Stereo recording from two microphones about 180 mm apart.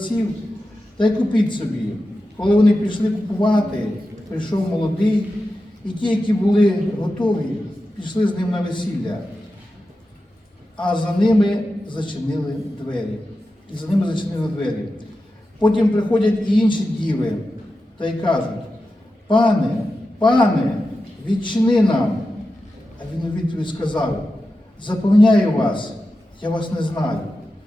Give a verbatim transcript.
Сів та й купіть собі. Коли вони пішли купувати, прийшов молодий, і ті, які були готові, пішли з ним на весілля, а за ними зачинили двері. І за ними зачинили двері. Потім приходять і інші діви та й кажуть: «Пане, пане, відчини нам». А він у відповідь сказав: «Запевняю вас, я вас не знаю».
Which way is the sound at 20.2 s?
25° left (ahead or behind).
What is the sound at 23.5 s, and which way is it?
A man's voice, 25° left (ahead or behind).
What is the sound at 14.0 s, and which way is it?
A man's voice, 25° left (ahead or behind).